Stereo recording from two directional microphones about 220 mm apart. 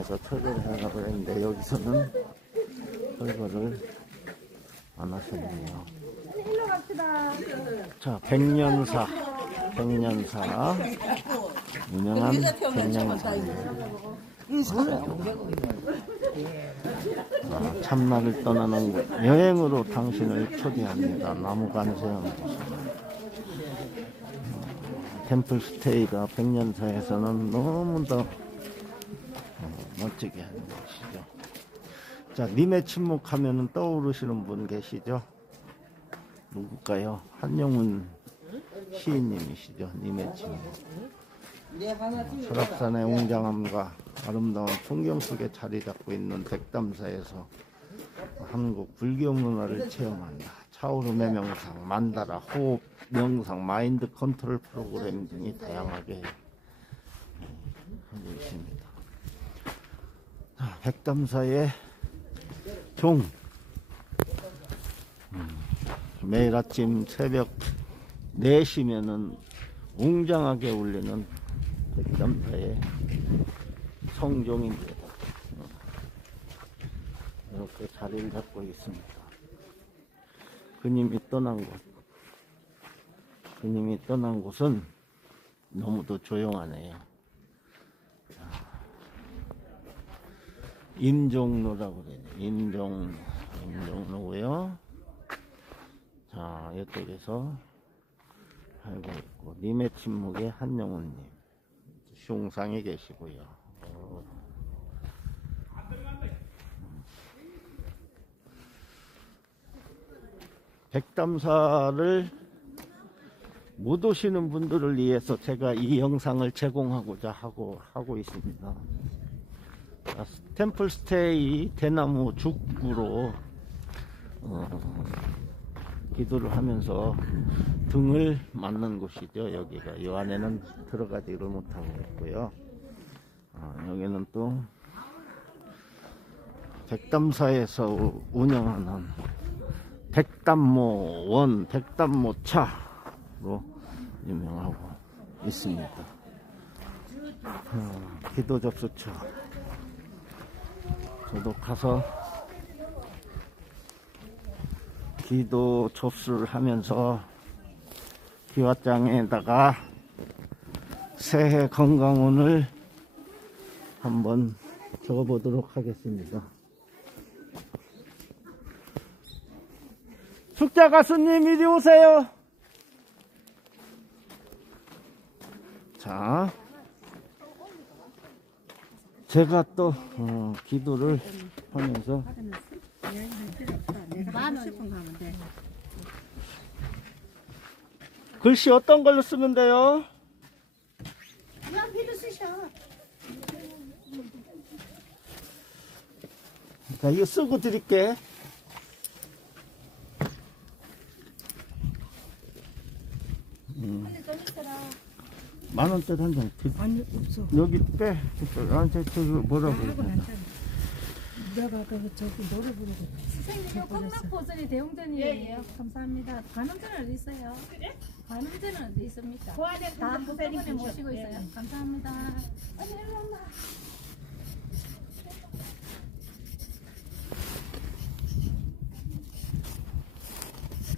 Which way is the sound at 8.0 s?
5° right (ahead or behind).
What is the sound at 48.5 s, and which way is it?
Speech, centre (ahead or behind).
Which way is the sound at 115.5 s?
5° right (ahead or behind).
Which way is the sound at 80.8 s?
5° right (ahead or behind).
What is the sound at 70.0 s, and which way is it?
Speech, 5° right (ahead or behind).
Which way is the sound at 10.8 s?
30° left (ahead or behind).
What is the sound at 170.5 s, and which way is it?
A man's voice, 5° right (ahead or behind).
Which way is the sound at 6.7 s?
45° right (ahead or behind).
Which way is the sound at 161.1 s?
Centre (ahead or behind).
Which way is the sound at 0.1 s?
10° right (ahead or behind).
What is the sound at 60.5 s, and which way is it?
Speech, centre (ahead or behind).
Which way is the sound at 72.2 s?
10° right (ahead or behind).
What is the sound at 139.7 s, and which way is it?
Speech, 5° right (ahead or behind).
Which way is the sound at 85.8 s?
Centre (ahead or behind).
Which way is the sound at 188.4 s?
20° left (ahead or behind).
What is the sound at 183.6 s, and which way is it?
A woman's voice, 50° left (ahead or behind).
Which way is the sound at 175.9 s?
5° left (ahead or behind).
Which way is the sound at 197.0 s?
15° left (ahead or behind).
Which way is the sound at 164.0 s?
10° right (ahead or behind).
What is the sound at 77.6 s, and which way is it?
Speech, 5° right (ahead or behind).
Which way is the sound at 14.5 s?
15° right (ahead or behind).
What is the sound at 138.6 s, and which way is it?
Wild animals, centre (ahead or behind).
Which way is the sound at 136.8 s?
Centre (ahead or behind).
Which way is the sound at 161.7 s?
Centre (ahead or behind).